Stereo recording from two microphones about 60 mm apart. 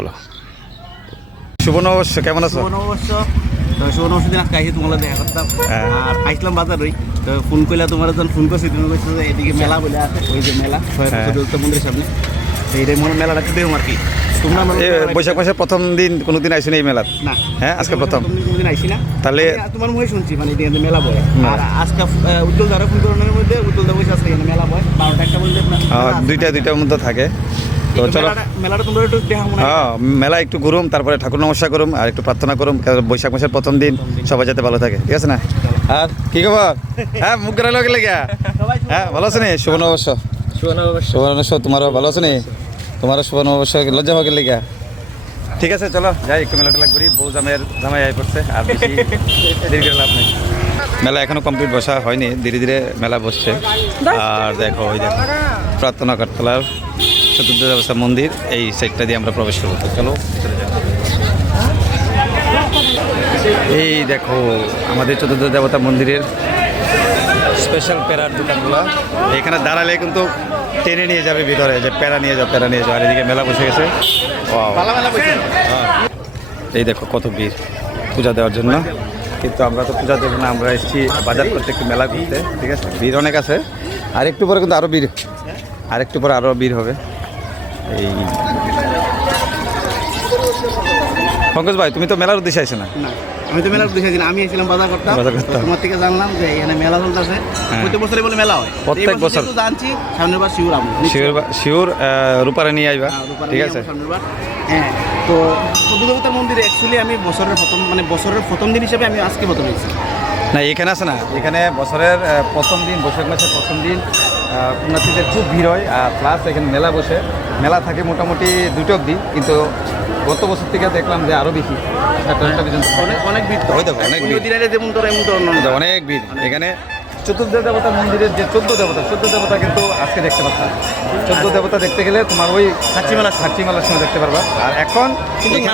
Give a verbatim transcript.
শুভ নববর্ষ, কেমন আছো? শুভ নববর্ষ। তো শুভ নববর্ষ দিন আজকে আইসি তোমার দেখা করতাম, আর আইসলাম বাজারই। তো ফোন করলে তোমার যখন ফোন করছি তুমি বলছো যে এদিকে মেলা বলে আছে, ওই যে মেলা মন্দিরের সামনে, এইটাই মনে মেলাটা একটু দেবো আর কি। তোমরা বৈশাখ মাসের প্রথম দিন কোনোদিন আইসি না এই মেলার? না। হ্যাঁ, আজকে প্রথম কোনোদিন আইসি না। তাহলে তোমার মুখে শুনছি মানে এদিকে মেলা বয়, আর আজকে উজ্জ্বল ধারা ফোন করানোর মধ্যে উজ্জ্বল ধারা বসে আজকে মেলা বয় বারোটা একটা বলতে দুইটা দুইটার মধ্যে থাকে। তো চলো মেলাটা তোমরা একটু দেখা মনে হয়। হ্যাঁ, মেলা একটু ঘুরুম, তারপরে ঠাকুর নমস্কার করুম আর একটু প্রার্থনা করুম বৈশাখ মাসের প্রথম দিন সবাই যাতে ভালো থাকে, ঠিক আছে না? আর কি খবর? হ্যাঁ, মুখ গেলে লোক লেগে। হ্যাঁ, ভালো আছে নি? শুভ নববর্ষ। শুভ নববর্ষ। শুভ নববর্ষ। তোমারও ভালো আছে নি? তোমারও শুভ নববর্ষ। লজ্জা হওয়া লেগে। ঠিক আছে, চলো যাই একটু মেলা টেলা করি। বউ জামাইয়ের জামাই আই পড়ছে, আর বেশি দেরি করে লাভ নেই। মেলা এখনো কমপ্লিট বসা হয়নি, ধীরে ধীরে মেলা বসছে। আর দেখো ওই দেখো প্রার্থনা করতলার চতুর্থ অবস্থা মন্দির, এই সাইডটা দিয়ে আমরা প্রবেশ করবো। চলো চলে যাই। এই দেখো আমাদের চতুর্থ দেবতা মন্দিরের স্পেশাল প্যারার দোকানগুলো। এখানে দাঁড়ালে কিন্তু টেনে নিয়ে যাবে ভিতরে, যে প্যারা নিয়ে যাও প্যারা নিয়ে যাও। আর এদিকে মেলা বসে গেছে। এই দেখো কত ভিড় পূজা দেওয়ার জন্য, কিন্তু আমরা তো পূজা দেবো না, আমরা এসেছি বাজার করতে, একটু মেলা ঘুরতে, ঠিক আছে? ভিড় অনেক আছে, আর একটু পরে কিন্তু আরও ভিড়, আর একটু পরে আরও ভিড় হবে। এই পঙ্কজ ভাই, তুমি তো মেলার উদ্দেশ্যে আসে না? আমি তো মেলার উদ্দেশ্যে আসি না, আমি এসেছিলাম বাজার করতাম। তোমার থেকে জানলাম যে এখানে মেলা চলতেছে, প্রত্যেক বছরই বলে মেলা হয়। প্রত্যেক বছর জানছি, সামনের বার শিওর আমি শিওর শিওর রূপারে নিয়ে আইবা, ঠিক আছে? সামনের বার। হ্যাঁ, তো চতুর্থ মন্দিরে অ্যাকচুয়ালি আমি বছরের প্রথম মানে বছরের প্রথম দিন হিসেবে আমি আজকে প্রথম এসেছি। না, এখানে আছে না, এখানে বছরের প্রথম দিন বৈশাখ মাসের প্রথম দিন পুণ্যার্থীদের খুব ভিড় হয়, আর প্লাস এখানে মেলা বসে। মেলা থাকে মোটামুটি দুটো অবধি, কিন্তু গত বছর থেকে দেখলাম যে আরও বেশি, অনেক ভিড় হয়। দেখো অনেক ভিড়, যেমন ধরো এমন ধরনের অনেক ভিড়। এখানে চতুর্থ দেবতা মন্দিরের যে চোদ্দ দেবতা চোদ্দ দেবতা কিন্তু আজকে দেখতে পাচ্ছ। চোদ্দ দেবতা দেখতে গেলে তোমার ওই খাচ্ছি মেলা খাচ্ছি মেলার সময় দেখতে পারবা। আর এখন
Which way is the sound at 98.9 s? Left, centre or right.
Left.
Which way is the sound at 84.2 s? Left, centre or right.
Left.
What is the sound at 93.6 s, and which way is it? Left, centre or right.
Speech, left.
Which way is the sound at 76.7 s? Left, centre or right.
Centre.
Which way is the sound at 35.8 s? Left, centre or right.
Left.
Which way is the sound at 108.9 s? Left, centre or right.
Left.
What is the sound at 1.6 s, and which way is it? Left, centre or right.
A man's voice, left.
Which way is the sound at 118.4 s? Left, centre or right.
Centre.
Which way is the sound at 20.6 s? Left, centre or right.
Left.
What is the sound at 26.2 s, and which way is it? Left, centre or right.
Speech, left.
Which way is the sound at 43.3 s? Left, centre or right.
Left.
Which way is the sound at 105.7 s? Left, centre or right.
Left.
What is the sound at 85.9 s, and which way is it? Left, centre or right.
Speech, left.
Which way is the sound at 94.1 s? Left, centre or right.
Left.